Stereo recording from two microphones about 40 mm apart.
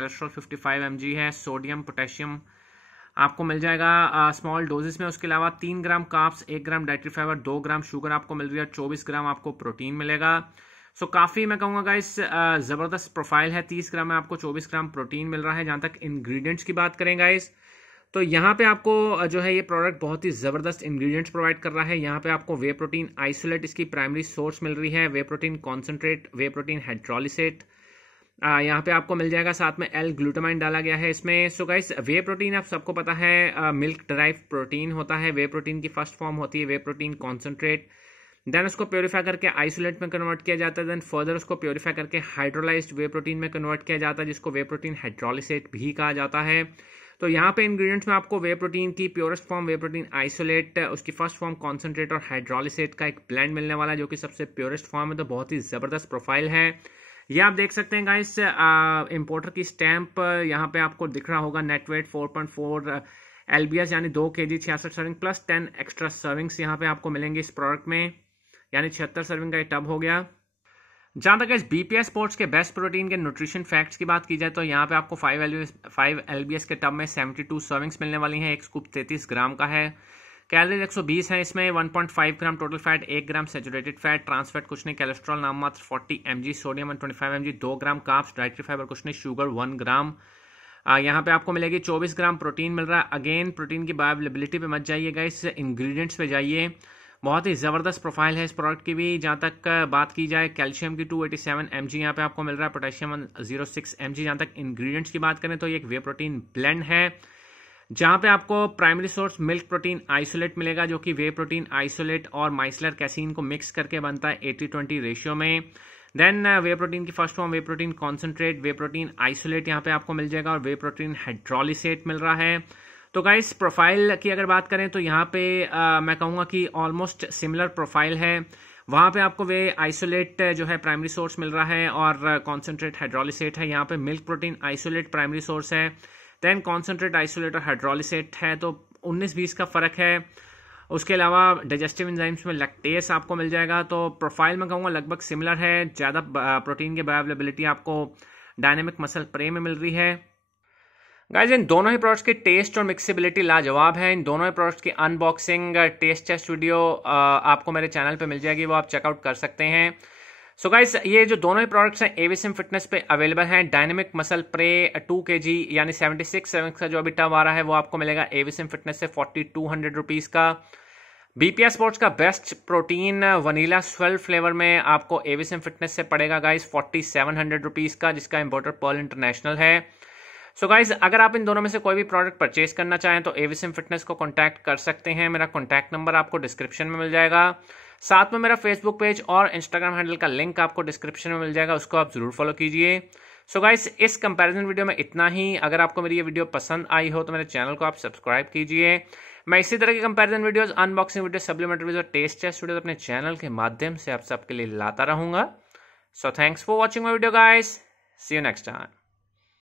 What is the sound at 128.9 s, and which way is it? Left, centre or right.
A man's voice, right.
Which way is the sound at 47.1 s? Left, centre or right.
Right.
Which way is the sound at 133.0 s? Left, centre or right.
Right.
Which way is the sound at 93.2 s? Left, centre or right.
Right.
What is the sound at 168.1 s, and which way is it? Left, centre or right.
Speech, right.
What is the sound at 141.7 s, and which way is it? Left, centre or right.
Speech, right.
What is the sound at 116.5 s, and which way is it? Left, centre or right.
A man's voice, right.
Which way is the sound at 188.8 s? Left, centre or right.
Centre.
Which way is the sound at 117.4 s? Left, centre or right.
Right.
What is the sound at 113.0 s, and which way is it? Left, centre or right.
A man's voice, right.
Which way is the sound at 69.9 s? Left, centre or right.
Right.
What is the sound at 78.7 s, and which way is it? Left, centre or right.
Speech, right.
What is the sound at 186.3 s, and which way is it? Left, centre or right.
Speech, centre.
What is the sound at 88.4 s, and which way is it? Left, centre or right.
Speech, right.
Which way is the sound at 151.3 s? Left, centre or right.
Centre.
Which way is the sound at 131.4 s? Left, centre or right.
Right.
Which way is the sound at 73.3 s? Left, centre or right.
Centre.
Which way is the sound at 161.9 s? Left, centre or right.
Right.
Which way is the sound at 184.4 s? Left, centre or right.
Right.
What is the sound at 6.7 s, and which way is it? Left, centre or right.
Speech, centre.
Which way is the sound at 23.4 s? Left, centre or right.
Right.